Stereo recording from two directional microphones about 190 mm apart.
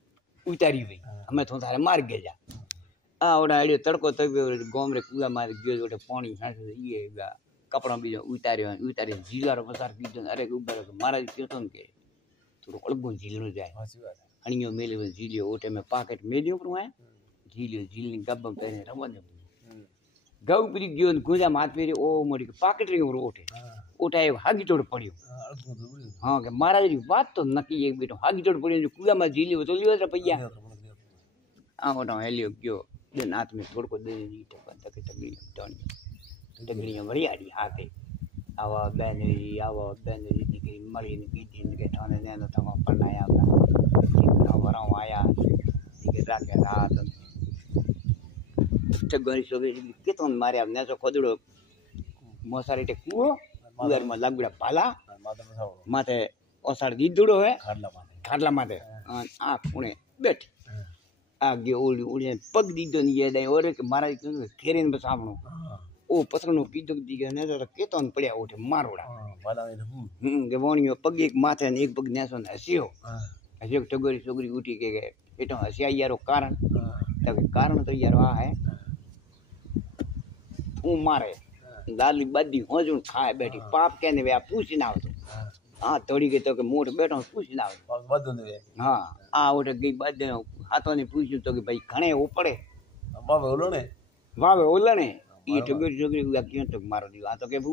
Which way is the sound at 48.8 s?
25° left (ahead or behind).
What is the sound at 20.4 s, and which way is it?
Speech, 30° left (ahead or behind).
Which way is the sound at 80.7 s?
35° left (ahead or behind).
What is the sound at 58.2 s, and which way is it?
A man's voice, 35° left (ahead or behind).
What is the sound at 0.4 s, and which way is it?
A man's voice, 40° left (ahead or behind).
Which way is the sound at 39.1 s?
35° left (ahead or behind).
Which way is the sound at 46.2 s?
25° left (ahead or behind).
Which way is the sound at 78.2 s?
35° left (ahead or behind).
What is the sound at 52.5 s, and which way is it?
A man's voice, 35° left (ahead or behind).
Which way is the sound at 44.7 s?
35° left (ahead or behind).